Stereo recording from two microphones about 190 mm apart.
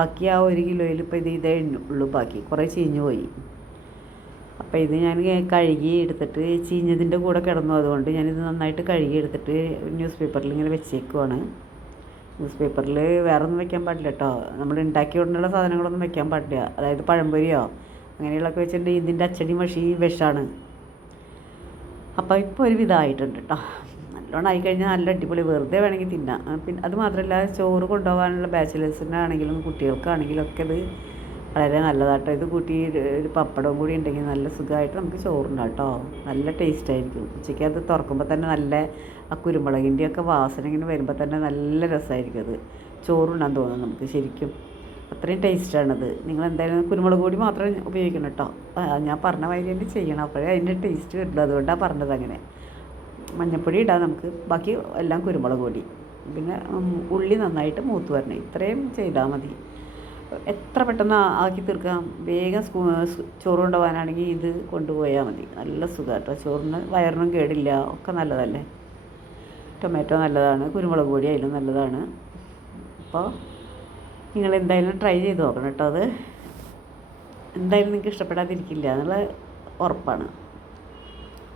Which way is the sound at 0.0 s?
5° right (ahead or behind).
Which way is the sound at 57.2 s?
10° right (ahead or behind).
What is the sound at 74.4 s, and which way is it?
A woman's voice, 10° right (ahead or behind).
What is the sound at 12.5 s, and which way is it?
A woman's voice, 10° right (ahead or behind).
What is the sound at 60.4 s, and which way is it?
A woman's voice, 10° right (ahead or behind).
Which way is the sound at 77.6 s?
5° right (ahead or behind).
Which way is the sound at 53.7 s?
10° right (ahead or behind).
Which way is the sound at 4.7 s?
10° right (ahead or behind).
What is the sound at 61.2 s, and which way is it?
A woman's voice, 10° right (ahead or behind).